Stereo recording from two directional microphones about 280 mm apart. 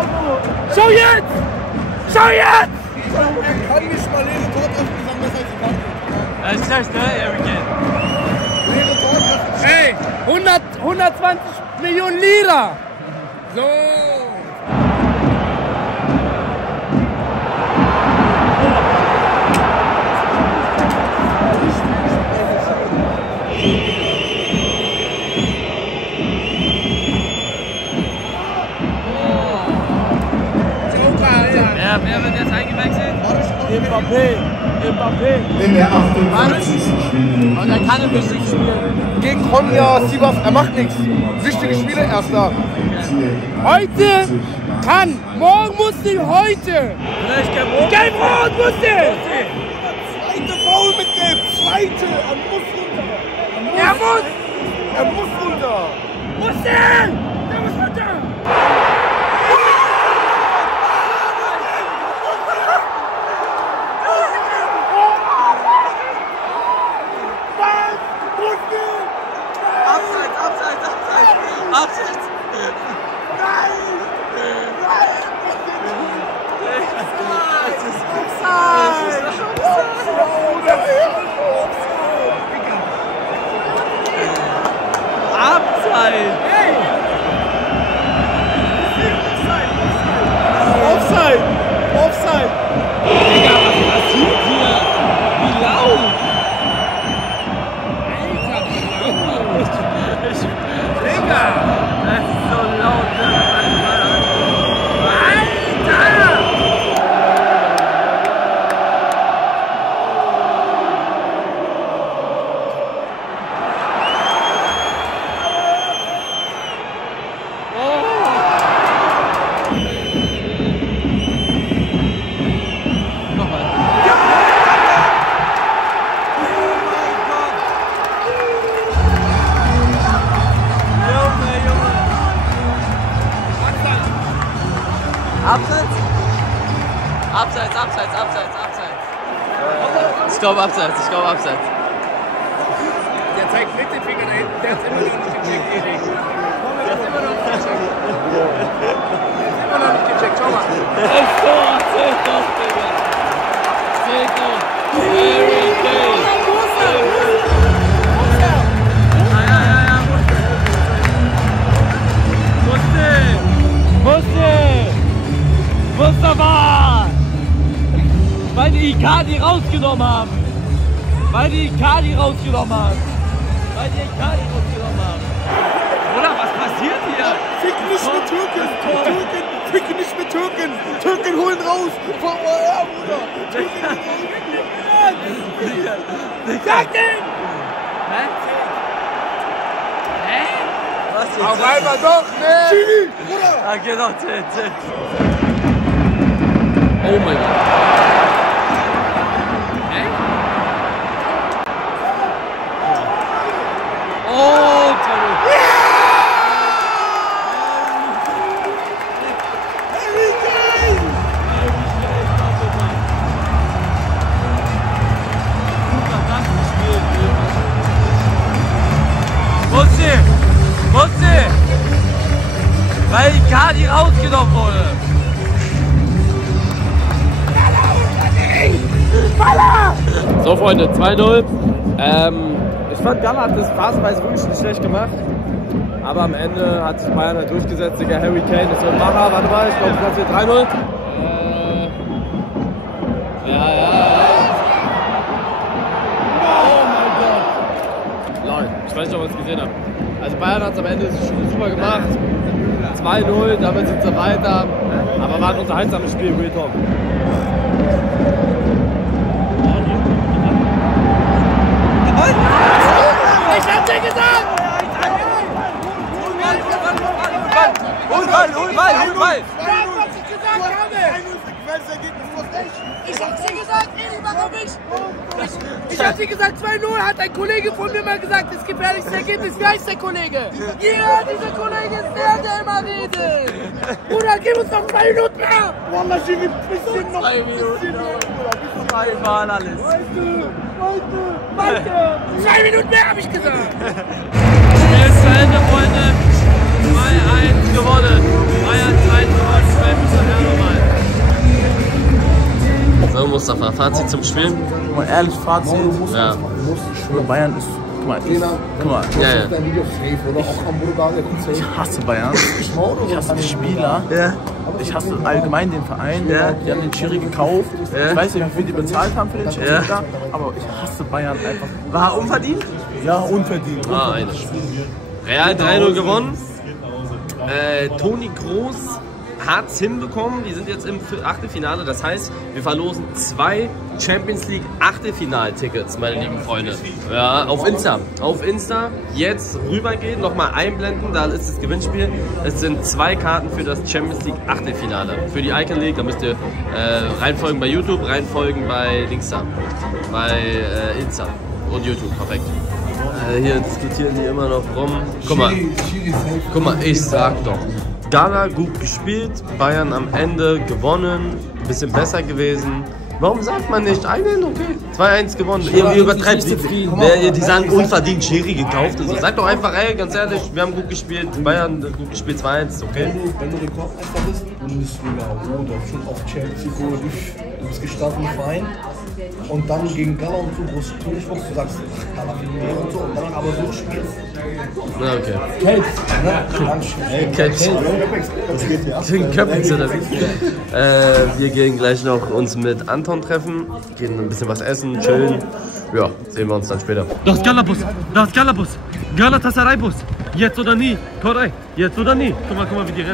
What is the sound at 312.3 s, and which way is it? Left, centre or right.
Speech, centre.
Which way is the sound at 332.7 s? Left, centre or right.
Centre.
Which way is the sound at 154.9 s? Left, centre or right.
Centre.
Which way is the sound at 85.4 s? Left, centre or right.
Centre.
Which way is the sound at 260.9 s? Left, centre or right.
Centre.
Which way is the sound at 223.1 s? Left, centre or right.
Centre.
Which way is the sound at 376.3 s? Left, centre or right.
Centre.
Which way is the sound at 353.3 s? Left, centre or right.
Centre.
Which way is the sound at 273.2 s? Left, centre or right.
Right.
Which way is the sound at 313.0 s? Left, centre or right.
Centre.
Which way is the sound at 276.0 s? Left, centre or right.
Centre.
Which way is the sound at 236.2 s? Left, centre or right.
Centre.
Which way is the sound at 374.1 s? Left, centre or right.
Centre.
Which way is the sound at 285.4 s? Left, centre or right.
Right.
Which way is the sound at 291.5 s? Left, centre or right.
Centre.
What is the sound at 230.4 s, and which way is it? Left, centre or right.
Speech, centre.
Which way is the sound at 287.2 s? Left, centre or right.
Centre.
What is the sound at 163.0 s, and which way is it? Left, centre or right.
Music, centre.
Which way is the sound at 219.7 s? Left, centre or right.
Centre.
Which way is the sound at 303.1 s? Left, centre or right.
Centre.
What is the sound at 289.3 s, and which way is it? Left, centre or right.
A man's voice, centre.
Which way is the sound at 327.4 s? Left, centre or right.
Centre.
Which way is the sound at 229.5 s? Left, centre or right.
Centre.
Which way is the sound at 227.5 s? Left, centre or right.
Right.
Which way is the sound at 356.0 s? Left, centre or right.
Centre.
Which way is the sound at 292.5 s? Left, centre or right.
Right.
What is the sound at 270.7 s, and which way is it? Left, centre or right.
Chatter, right.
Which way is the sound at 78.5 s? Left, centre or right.
Centre.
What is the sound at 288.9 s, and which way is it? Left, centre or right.
Speech, centre.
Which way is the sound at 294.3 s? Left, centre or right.
Centre.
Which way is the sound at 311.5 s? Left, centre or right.
Centre.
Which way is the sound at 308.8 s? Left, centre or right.
Centre.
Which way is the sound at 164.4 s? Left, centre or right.
Centre.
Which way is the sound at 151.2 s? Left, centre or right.
Centre.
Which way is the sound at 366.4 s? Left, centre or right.
Centre.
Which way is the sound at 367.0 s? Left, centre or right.
Centre.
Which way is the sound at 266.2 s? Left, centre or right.
Centre.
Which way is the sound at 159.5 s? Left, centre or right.
Centre.